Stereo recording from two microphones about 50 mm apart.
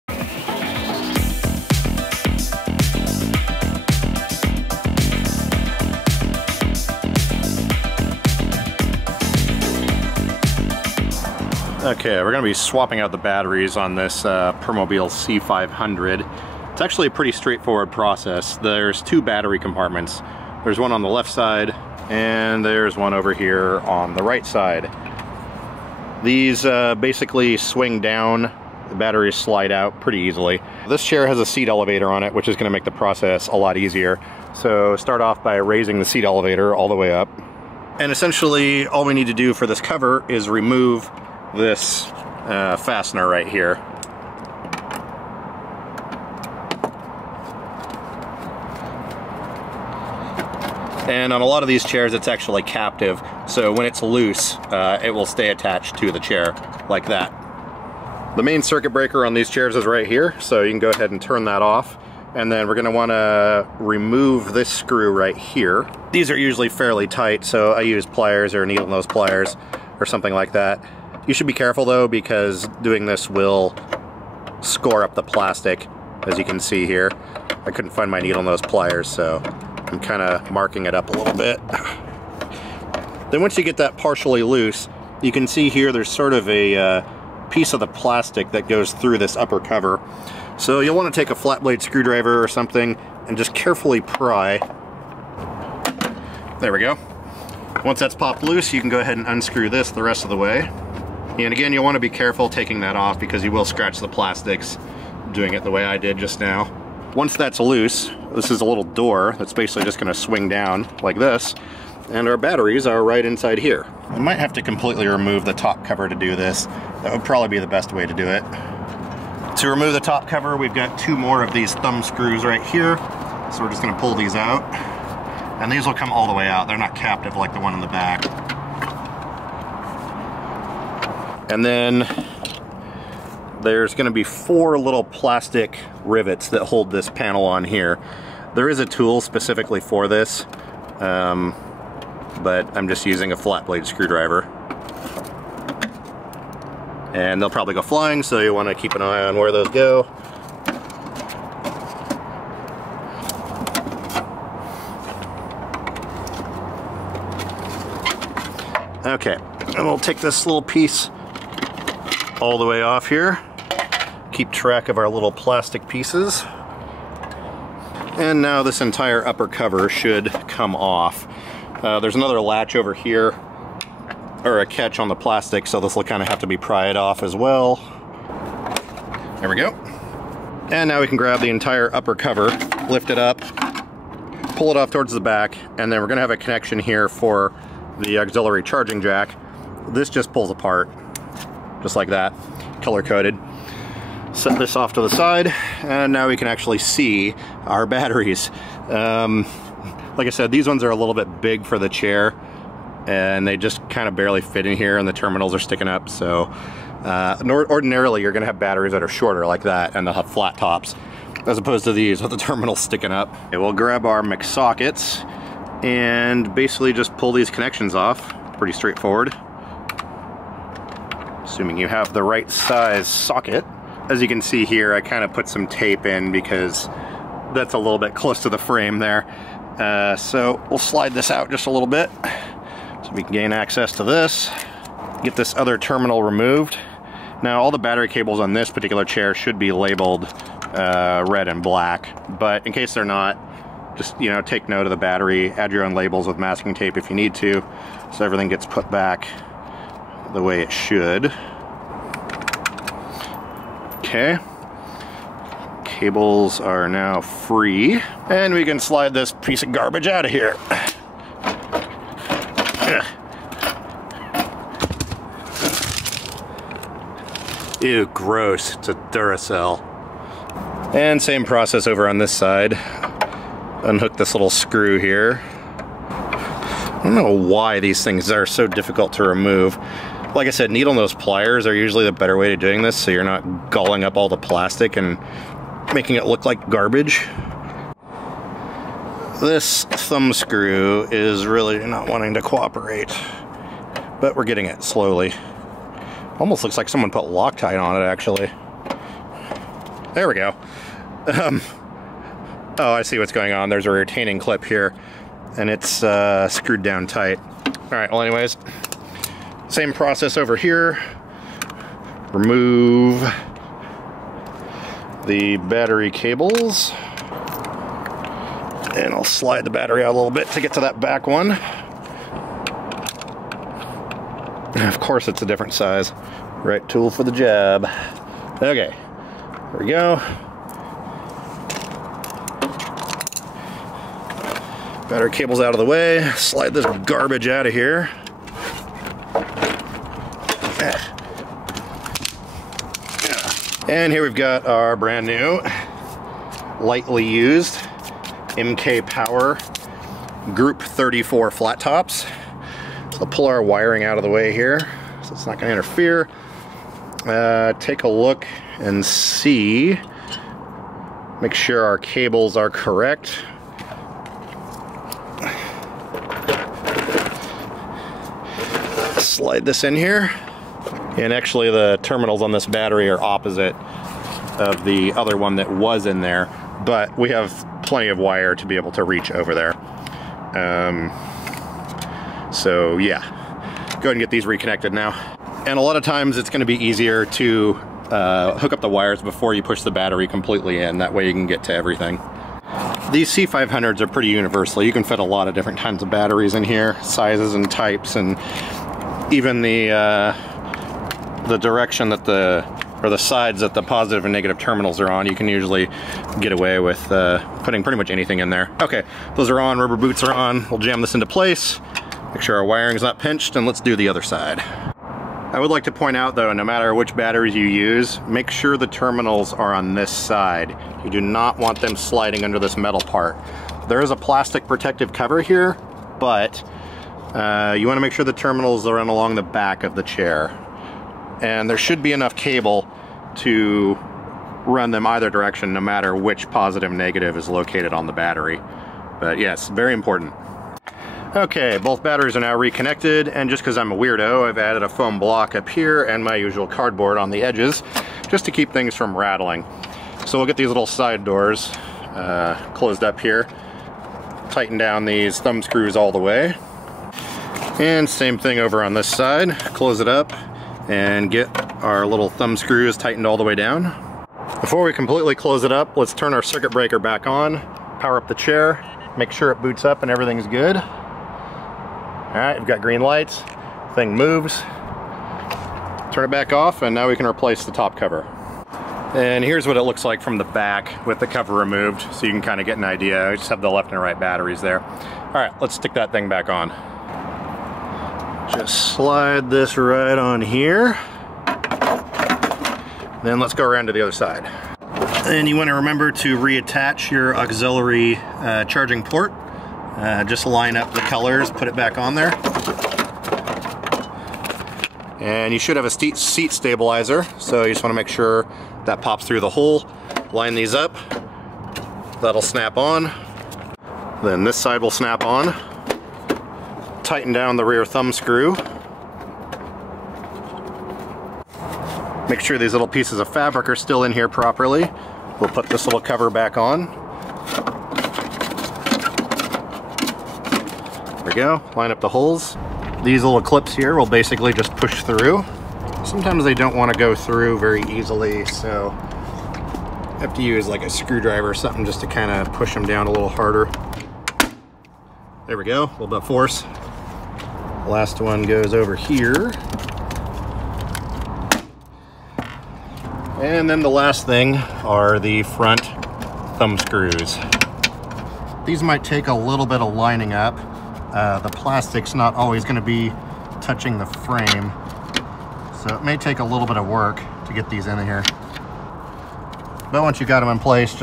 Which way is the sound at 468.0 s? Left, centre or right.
Left.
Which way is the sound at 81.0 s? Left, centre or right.
Centre.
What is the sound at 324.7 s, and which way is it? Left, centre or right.
Speech, right.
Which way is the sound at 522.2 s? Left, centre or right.
Centre.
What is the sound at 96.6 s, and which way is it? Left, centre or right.
Speech, centre.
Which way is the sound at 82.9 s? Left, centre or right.
Centre.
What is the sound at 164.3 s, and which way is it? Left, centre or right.
Speech, centre.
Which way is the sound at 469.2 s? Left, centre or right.
Centre.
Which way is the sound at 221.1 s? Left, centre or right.
Centre.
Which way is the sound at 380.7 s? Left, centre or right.
Centre.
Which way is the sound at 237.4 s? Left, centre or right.
Centre.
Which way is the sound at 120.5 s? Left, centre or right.
Centre.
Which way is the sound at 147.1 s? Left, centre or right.
Centre.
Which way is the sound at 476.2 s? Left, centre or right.
Centre.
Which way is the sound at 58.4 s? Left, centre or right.
Centre.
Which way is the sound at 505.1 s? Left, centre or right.
Centre.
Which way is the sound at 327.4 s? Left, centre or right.
Right.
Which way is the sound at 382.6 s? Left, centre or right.
Centre.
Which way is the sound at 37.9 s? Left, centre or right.
Centre.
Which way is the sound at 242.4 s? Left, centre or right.
Left.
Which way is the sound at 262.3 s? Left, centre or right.
Left.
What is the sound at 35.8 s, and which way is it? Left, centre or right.
Speech, left.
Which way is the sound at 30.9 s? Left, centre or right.
Centre.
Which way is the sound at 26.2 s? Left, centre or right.
Centre.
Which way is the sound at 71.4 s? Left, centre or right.
Centre.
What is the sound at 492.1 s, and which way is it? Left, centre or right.
Sewing machine, centre.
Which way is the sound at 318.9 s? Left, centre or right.
Right.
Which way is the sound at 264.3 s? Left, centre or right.
Left.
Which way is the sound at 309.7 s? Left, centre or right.
Centre.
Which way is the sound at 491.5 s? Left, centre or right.
Left.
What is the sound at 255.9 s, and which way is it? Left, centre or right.
Speech, centre.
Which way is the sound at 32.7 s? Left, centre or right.
Centre.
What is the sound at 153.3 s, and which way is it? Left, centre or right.
Vehicle, centre.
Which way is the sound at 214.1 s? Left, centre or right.
Centre.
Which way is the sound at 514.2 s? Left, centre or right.
Centre.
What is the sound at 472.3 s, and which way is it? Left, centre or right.
Speech, left.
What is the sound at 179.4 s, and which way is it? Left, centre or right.
Speech, centre.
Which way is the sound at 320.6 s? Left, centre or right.
Centre.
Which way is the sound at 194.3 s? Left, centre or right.
Centre.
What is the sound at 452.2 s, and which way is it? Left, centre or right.
Speech, centre.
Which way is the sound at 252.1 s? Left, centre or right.
Centre.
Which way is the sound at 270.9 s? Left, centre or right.
Centre.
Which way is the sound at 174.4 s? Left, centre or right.
Centre.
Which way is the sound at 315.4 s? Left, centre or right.
Centre.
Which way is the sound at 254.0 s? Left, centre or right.
Centre.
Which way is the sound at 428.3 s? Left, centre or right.
Centre.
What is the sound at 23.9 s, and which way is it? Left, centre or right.
Speech, centre.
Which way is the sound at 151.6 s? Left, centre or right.
Centre.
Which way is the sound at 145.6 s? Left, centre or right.
Centre.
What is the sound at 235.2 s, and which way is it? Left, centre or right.
Speech, centre.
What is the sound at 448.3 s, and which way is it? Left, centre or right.
Speech, centre.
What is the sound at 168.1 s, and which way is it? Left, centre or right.
Speech, centre.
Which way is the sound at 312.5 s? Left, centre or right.
Right.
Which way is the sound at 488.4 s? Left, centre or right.
Centre.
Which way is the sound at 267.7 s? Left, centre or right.
Centre.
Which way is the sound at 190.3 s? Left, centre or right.
Centre.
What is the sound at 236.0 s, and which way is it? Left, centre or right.
Speech, left.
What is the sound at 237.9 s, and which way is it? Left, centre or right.
Speech, centre.